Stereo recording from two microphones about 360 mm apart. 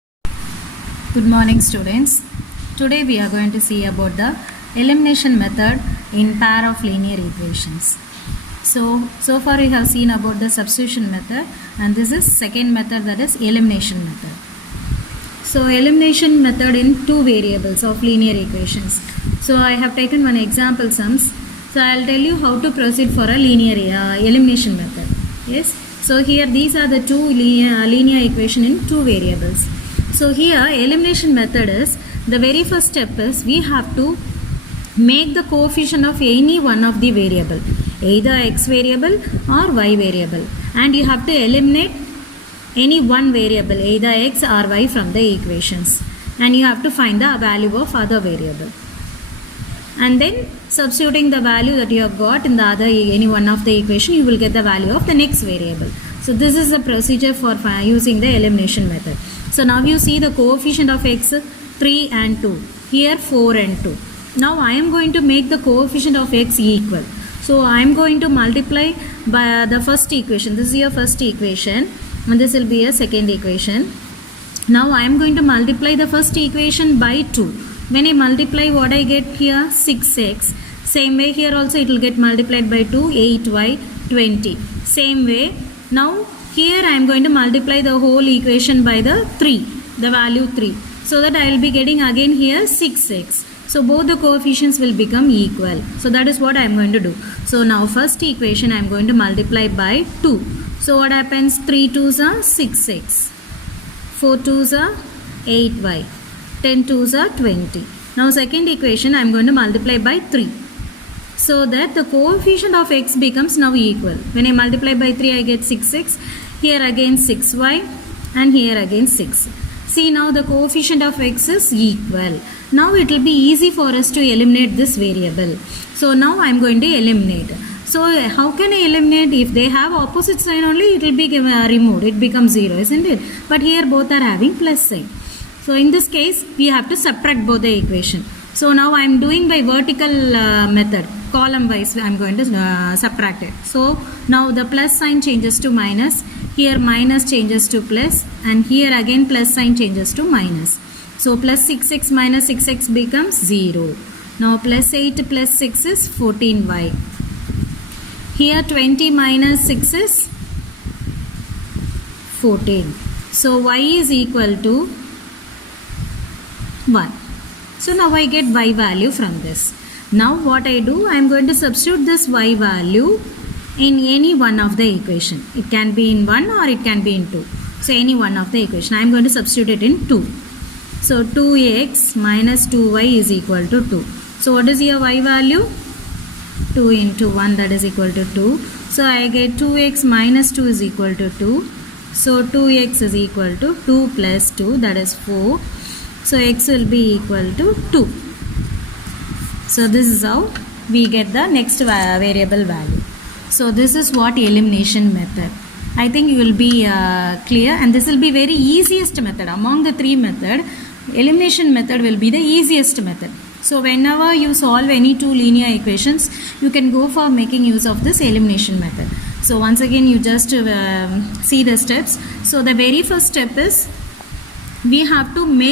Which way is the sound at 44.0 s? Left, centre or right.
Centre.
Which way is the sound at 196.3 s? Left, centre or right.
Left.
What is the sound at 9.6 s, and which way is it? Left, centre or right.
A woman's voice, left.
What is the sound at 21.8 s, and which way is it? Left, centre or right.
A woman's voice, left.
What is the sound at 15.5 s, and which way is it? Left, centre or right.
A woman's voice, left.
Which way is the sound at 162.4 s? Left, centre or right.
Left.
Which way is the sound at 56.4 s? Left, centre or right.
Centre.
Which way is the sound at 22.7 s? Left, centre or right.
Left.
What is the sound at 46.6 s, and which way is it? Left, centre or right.
A woman's voice, left.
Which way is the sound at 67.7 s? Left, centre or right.
Left.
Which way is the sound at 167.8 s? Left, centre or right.
Left.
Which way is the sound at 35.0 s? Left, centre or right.
Left.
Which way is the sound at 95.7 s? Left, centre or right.
Left.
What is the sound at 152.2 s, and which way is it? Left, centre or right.
A woman's voice, left.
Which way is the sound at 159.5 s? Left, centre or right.
Left.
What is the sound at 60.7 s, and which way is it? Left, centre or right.
A woman's voice, left.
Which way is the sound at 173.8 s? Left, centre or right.
Left.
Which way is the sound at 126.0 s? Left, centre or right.
Left.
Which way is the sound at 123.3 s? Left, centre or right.
Left.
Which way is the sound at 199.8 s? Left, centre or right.
Left.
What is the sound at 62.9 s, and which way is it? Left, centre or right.
A woman's voice, left.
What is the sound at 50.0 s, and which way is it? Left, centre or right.
A woman's voice, left.